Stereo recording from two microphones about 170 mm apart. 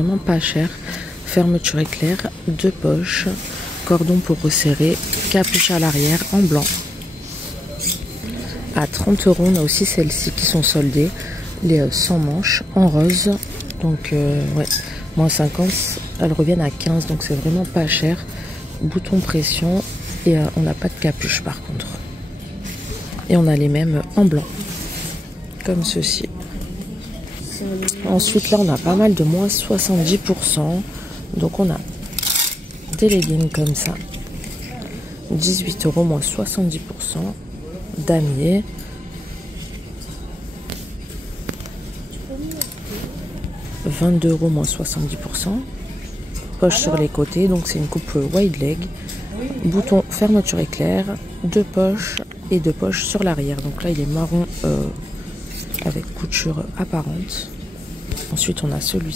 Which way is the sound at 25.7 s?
Centre (ahead or behind).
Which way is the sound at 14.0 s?
5° right (ahead or behind).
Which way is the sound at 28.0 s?
20° right (ahead or behind).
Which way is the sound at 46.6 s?
10° right (ahead or behind).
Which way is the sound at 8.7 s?
10° right (ahead or behind).